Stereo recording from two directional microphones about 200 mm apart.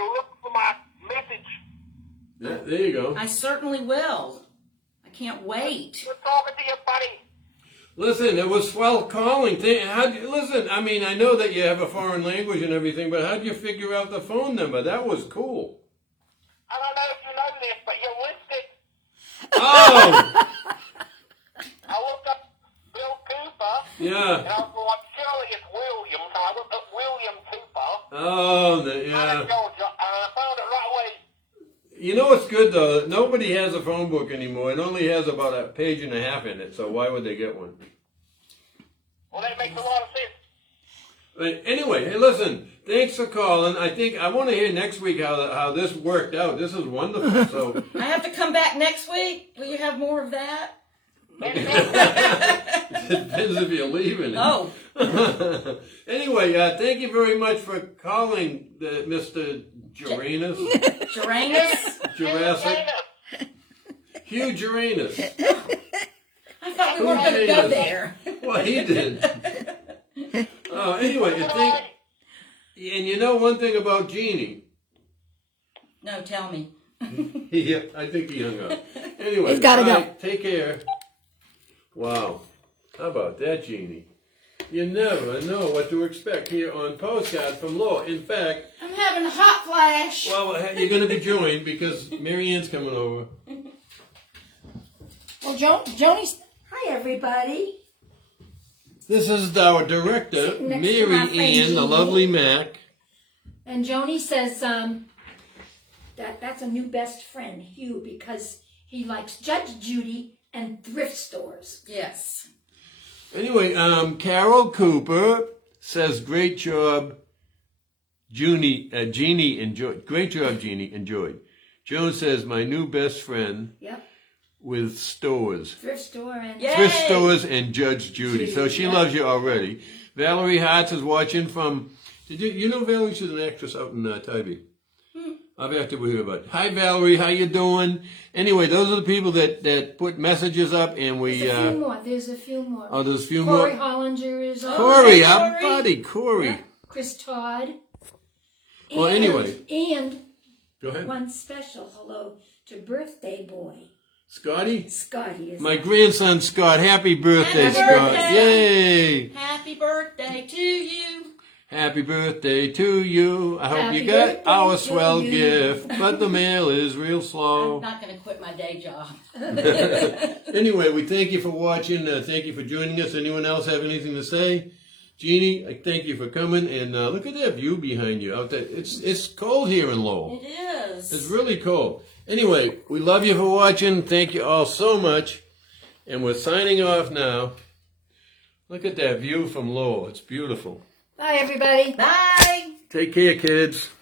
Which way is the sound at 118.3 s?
10° right (ahead or behind).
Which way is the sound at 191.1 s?
40° left (ahead or behind).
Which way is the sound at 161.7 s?
10° right (ahead or behind).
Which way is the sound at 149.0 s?
15° right (ahead or behind).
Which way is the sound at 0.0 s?
40° left (ahead or behind).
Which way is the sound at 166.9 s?
25° right (ahead or behind).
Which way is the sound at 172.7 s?
15° right (ahead or behind).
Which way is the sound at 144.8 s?
15° right (ahead or behind).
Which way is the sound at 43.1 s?
Centre (ahead or behind).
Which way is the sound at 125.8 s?
5° left (ahead or behind).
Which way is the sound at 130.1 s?
10° right (ahead or behind).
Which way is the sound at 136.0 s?
15° right (ahead or behind).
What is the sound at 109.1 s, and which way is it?
A woman's voice, centre (ahead or behind).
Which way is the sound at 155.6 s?
20° right (ahead or behind).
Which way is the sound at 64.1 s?
Centre (ahead or behind).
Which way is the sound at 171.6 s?
15° right (ahead or behind).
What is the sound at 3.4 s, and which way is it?
A man's voice, centre (ahead or behind).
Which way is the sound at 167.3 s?
10° right (ahead or behind).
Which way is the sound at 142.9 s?
15° right (ahead or behind).